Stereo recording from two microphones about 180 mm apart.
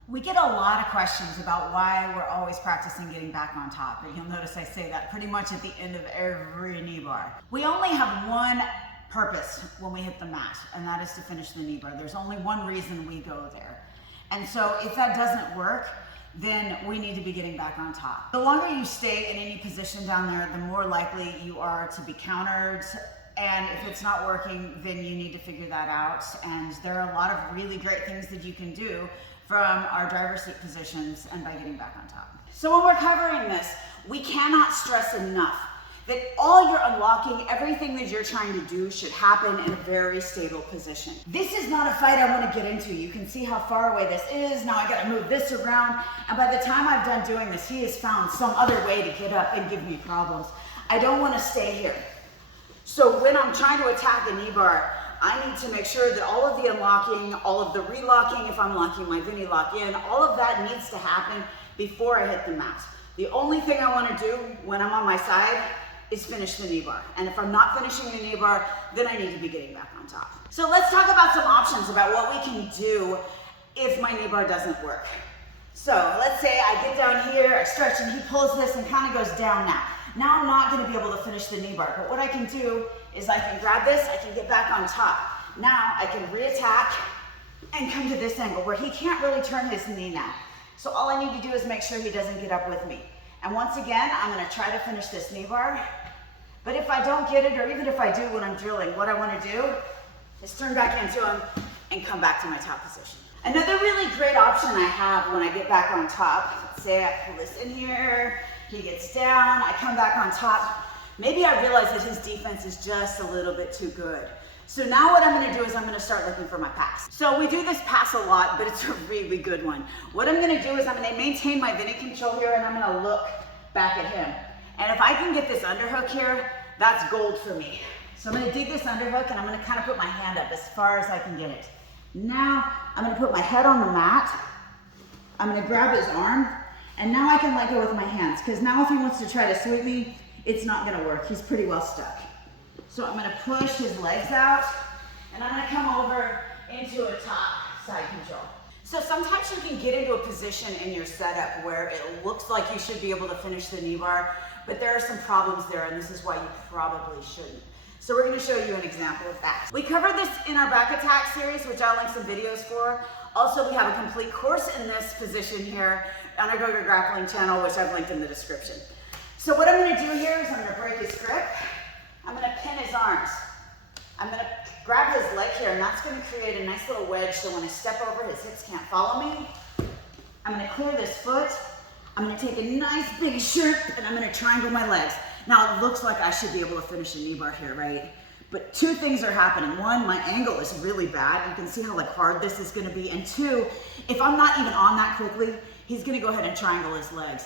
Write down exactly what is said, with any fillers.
We get a lot of questions about why we're always practicing getting back on top, and you'll notice I say that pretty much at the end of every knee bar. We only have one purpose when we hit the mat, and that is to finish the knee bar. There's only one reason we go there. And so if that doesn't work, then we need to be getting back on top. The longer you stay in any position down there, the more likely you are to be countered. And if it's not working, then you need to figure that out. And there are a lot of really great things that you can do from our driver's seat positions and by getting back on top. So when we're covering this, we cannot stress enough that all you're unlocking, everything that you're trying to do should happen in a very stable position. This is not a fight I want to get into. You can see how far away this is. Now I got to move this around. And by the time I'm done doing this, he has found some other way to get up and give me problems. I don't want to stay here. So when I'm trying to attack a knee bar, I need to make sure that all of the unlocking, all of the relocking, if I'm locking my Vinny lock in, all of that needs to happen before I hit the mat. The only thing I want to do when I'm on my side is finish the knee bar. And if I'm not finishing the knee bar, then I need to be getting back on top. So let's talk about some options about what we can do if my knee bar doesn't work. So let's say I get down here, I stretch, and he pulls this and kind of goes down now. Now I'm not going to be able to finish the knee bar, but what I can do is I can grab this, I can get back on top. Now I can reattack and come to this angle where he can't really turn his knee now. So all I need to do is make sure he doesn't get up with me. And once again, I'm going to try to finish this knee bar. But if I don't get it, or even if I do when I'm drilling, what I want to do is turn back into him and come back to my top position. Another really great option I have when I get back on top, let's say I pull this in here, he gets down, I come back on top. Maybe I realize that his defense is just a little bit too good. So now what I'm going to do is I'm going to start looking for my pass. So we do this pass a lot, but it's a really good one. What I'm going to do is I'm going to maintain my Vinny control here, and I'm going to look back at him. And if I can get this underhook here, that's gold for me. So I'm going to dig this underhook, and I'm going to kind of put my hand up as far as I can get it. Now I'm going to put my head on the mat. I'm going to grab his arm, and now I can let go with my hands, because now if he wants to try to sweep me, it's not going to work. He's pretty well stuck. So I'm going to push his legs out, and I'm going to come over into a top side control. So sometimes you can get into a position in your setup where it looks like you should be able to finish the knee bar, but there are some problems there, and this is why you probably shouldn't. So we're going to show you an example of that. We covered this in our back attack series, which I'll link some videos for. Also, we have a complete course in this position here on our Go-Go Grappling channel, which I've linked in the description. So what I'm going to do here is I'm going to break his grip. I'm going to pin his arms. I'm going to grab his leg here, and that's going to create a nice little wedge so when I step over, his hips can't follow me. I'm going to clear this foot. I'm going to take a nice big shirt, and I'm going to triangle my legs. Now, it looks like I should be able to finish a knee bar here, right? But two things are happening. One, my angle is really bad. You can see how like hard this is going to be. And two, if I'm not even on that quickly, he's going to go ahead and triangle his legs.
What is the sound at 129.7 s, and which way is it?
A woman's voice, 25° left (ahead or behind).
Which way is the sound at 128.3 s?
20° left (ahead or behind).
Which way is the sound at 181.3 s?
25° left (ahead or behind).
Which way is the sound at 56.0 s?
25° left (ahead or behind).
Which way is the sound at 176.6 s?
20° left (ahead or behind).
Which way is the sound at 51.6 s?
30° left (ahead or behind).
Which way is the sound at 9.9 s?
20° left (ahead or behind).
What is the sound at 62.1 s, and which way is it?
A man's voice, 30° left (ahead or behind).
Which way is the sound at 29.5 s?
20° left (ahead or behind).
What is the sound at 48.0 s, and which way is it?
A woman's voice, 25° left (ahead or behind).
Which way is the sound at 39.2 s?
20° left (ahead or behind).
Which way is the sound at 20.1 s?
20° left (ahead or behind).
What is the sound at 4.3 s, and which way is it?
A man's voice, 20° left (ahead or behind).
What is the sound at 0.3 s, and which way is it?
A man's voice, 15° left (ahead or behind).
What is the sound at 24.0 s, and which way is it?
A woman's voice, 25° left (ahead or behind).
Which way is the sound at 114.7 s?
25° left (ahead or behind).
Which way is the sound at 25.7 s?
25° left (ahead or behind).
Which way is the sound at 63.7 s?
30° left (ahead or behind).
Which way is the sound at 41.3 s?
25° left (ahead or behind).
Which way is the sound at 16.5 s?
20° left (ahead or behind).